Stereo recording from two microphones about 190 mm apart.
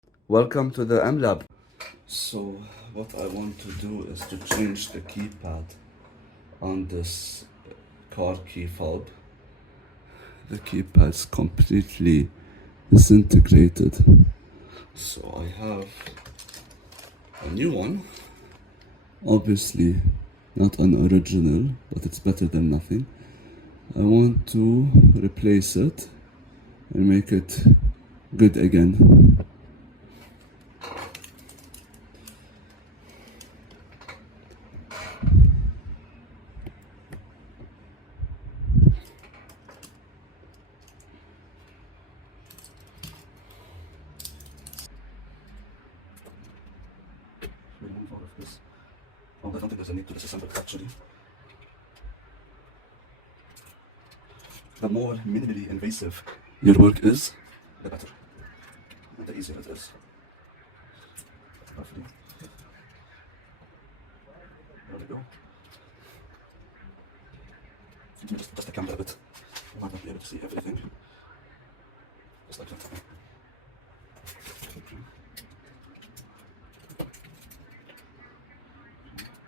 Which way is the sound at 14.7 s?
65° right (ahead or behind).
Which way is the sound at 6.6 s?
50° right (ahead or behind).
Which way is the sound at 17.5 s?
65° right (ahead or behind).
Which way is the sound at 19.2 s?
55° right (ahead or behind).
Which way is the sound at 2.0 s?
55° right (ahead or behind).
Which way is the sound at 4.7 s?
50° right (ahead or behind).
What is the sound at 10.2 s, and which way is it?
Speech, 65° right (ahead or behind).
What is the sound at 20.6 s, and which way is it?
A man's voice, 55° right (ahead or behind).